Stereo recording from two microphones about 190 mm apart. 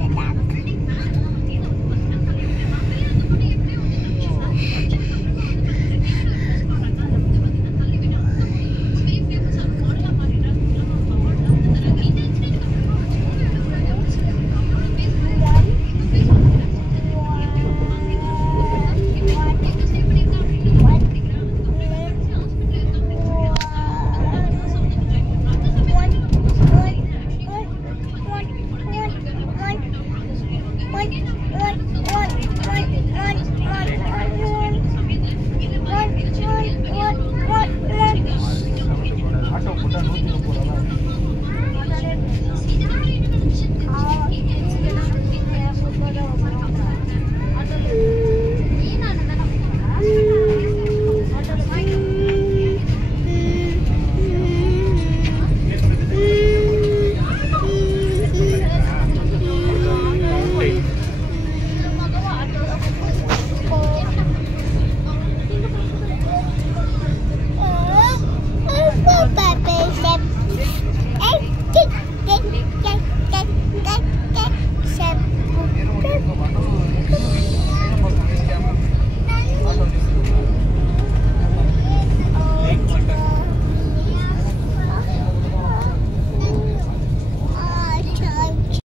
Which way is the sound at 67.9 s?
35° right (ahead or behind).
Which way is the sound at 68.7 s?
35° right (ahead or behind).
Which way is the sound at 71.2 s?
35° right (ahead or behind).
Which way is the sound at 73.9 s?
20° right (ahead or behind).